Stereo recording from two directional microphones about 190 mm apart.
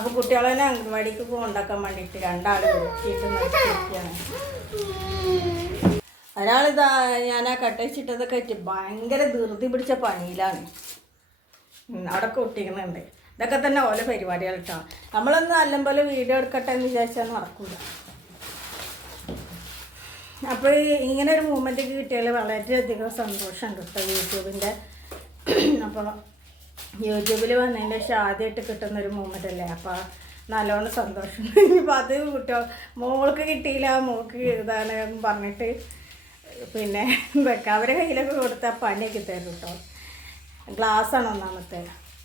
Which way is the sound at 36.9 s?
10° right (ahead or behind).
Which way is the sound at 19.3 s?
20° left (ahead or behind).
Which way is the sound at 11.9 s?
5° left (ahead or behind).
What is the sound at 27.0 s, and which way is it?
Speech, 10° right (ahead or behind).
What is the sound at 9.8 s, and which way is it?
A woman's voice, centre (ahead or behind).